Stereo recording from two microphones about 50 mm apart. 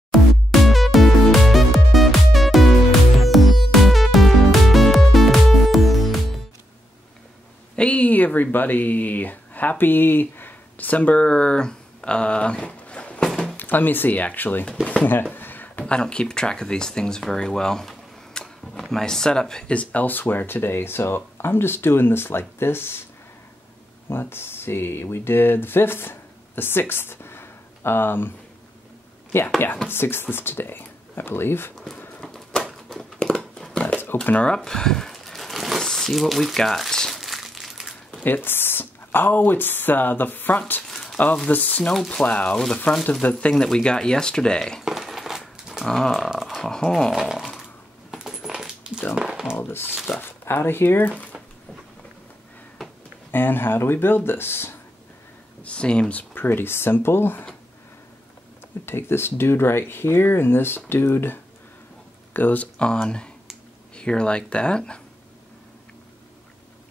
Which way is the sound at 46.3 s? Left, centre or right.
Centre.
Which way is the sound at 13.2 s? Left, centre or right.
Centre.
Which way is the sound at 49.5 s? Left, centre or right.
Left.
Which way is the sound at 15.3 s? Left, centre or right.
Left.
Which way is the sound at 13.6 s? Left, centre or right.
Left.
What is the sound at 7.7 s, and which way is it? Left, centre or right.
Speech, left.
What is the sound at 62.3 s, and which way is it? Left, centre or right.
Speech, left.